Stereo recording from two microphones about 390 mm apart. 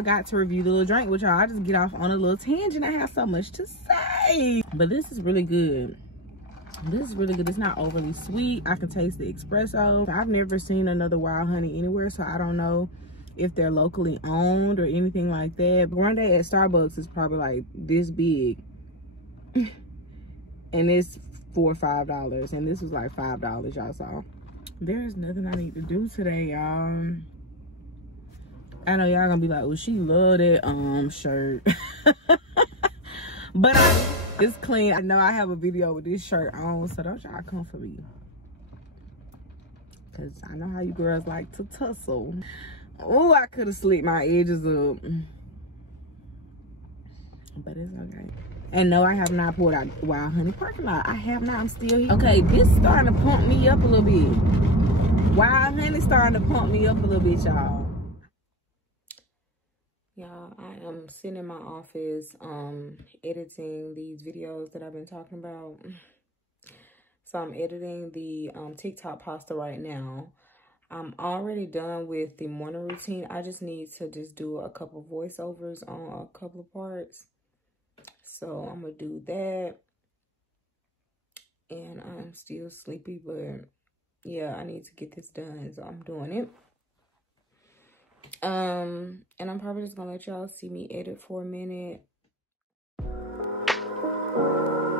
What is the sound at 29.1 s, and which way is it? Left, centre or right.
Speech, left.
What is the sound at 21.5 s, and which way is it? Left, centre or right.
Speech, left.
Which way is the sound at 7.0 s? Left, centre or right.
Left.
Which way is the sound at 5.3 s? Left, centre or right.
Left.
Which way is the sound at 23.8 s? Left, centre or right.
Left.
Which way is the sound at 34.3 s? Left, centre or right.
Left.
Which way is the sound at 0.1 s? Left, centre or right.
Left.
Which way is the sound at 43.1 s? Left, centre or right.
Left.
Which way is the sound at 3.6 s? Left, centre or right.
Left.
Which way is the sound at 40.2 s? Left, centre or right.
Left.